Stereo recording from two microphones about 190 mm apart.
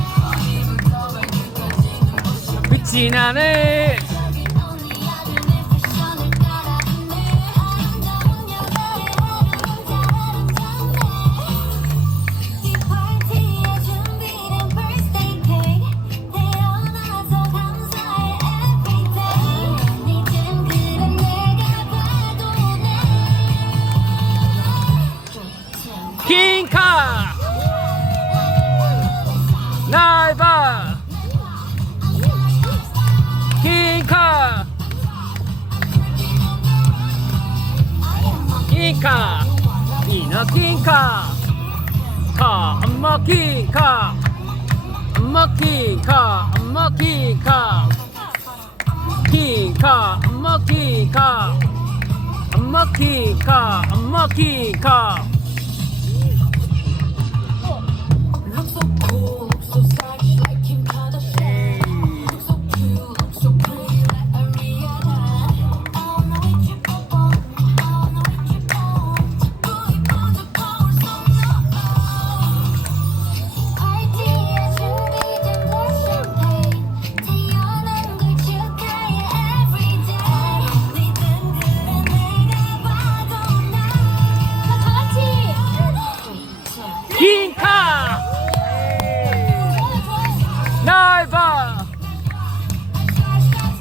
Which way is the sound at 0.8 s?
45° left (ahead or behind).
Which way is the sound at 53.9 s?
10° left (ahead or behind).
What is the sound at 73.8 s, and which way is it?
Music, 25° left (ahead or behind).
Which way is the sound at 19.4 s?
25° left (ahead or behind).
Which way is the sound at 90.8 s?
10° left (ahead or behind).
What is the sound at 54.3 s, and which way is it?
Speech, 10° left (ahead or behind).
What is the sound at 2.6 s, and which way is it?
Music, 15° left (ahead or behind).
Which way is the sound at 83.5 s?
25° left (ahead or behind).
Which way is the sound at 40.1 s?
10° left (ahead or behind).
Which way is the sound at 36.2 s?
25° left (ahead or behind).